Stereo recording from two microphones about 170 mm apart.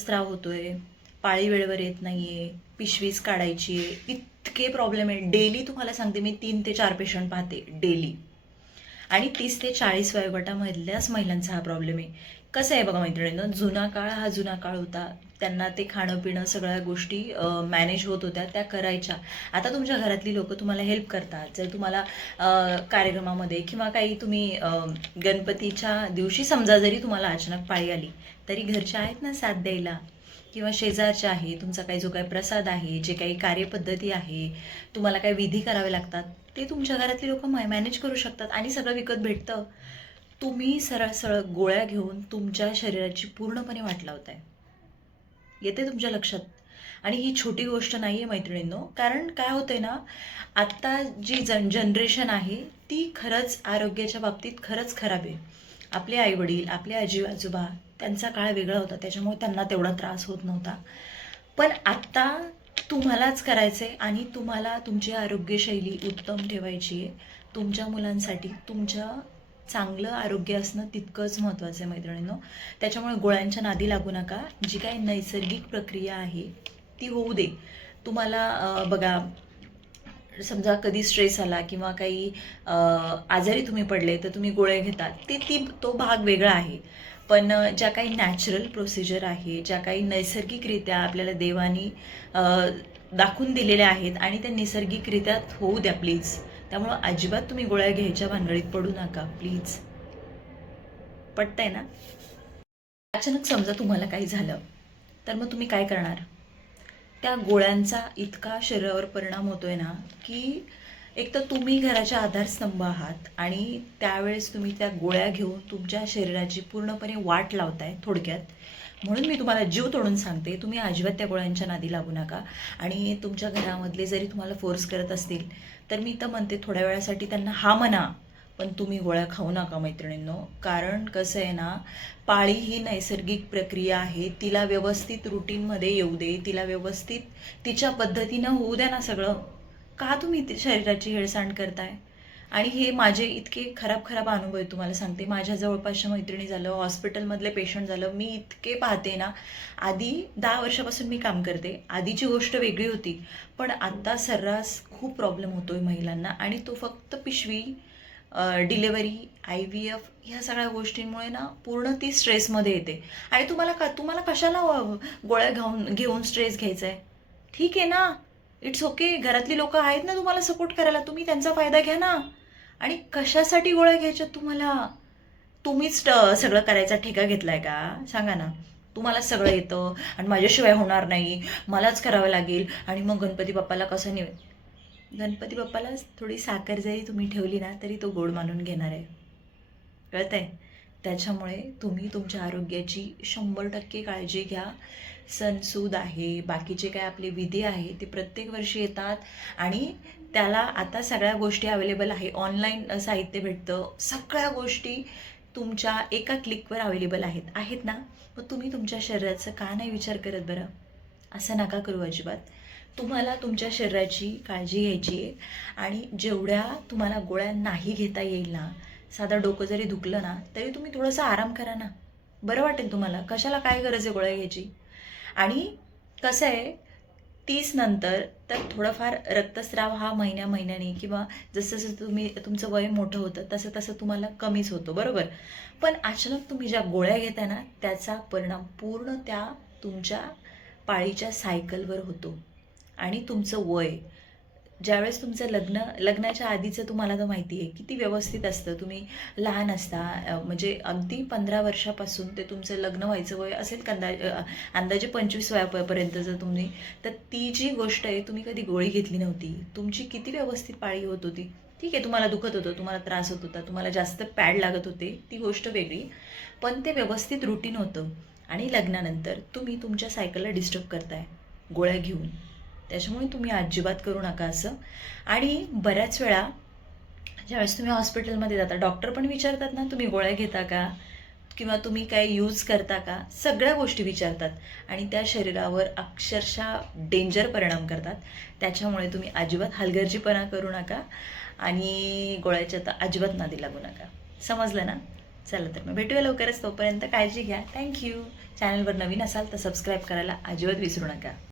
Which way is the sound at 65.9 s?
35° right (ahead or behind).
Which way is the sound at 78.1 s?
15° left (ahead or behind).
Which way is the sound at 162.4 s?
15° left (ahead or behind).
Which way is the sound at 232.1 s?
10° left (ahead or behind).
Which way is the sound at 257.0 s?
15° left (ahead or behind).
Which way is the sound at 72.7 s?
15° left (ahead or behind).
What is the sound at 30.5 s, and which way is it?
A woman's voice, 10° left (ahead or behind).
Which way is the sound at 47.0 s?
10° left (ahead or behind).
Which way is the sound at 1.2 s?
10° left (ahead or behind).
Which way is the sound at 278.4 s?
15° left (ahead or behind).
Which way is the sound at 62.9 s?
10° left (ahead or behind).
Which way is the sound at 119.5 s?
15° left (ahead or behind).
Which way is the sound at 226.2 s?
15° left (ahead or behind).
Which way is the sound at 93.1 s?
10° left (ahead or behind).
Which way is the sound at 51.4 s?
10° left (ahead or behind).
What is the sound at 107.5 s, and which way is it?
A woman's voice, 15° left (ahead or behind).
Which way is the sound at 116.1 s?
15° left (ahead or behind).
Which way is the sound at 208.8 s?
15° left (ahead or behind).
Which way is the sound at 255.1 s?
10° left (ahead or behind).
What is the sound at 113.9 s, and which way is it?
A woman's voice, 15° left (ahead or behind).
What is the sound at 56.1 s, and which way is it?
Speech, 10° left (ahead or behind).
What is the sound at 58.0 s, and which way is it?
Speech, 10° left (ahead or behind).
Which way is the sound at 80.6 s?
10° left (ahead or behind).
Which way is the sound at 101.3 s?
10° left (ahead or behind).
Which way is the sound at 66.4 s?
10° left (ahead or behind).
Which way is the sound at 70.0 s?
10° left (ahead or behind).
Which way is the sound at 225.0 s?
15° left (ahead or behind).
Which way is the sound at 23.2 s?
15° left (ahead or behind).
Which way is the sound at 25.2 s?
10° left (ahead or behind).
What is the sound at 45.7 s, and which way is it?
A woman's voice, 10° left (ahead or behind).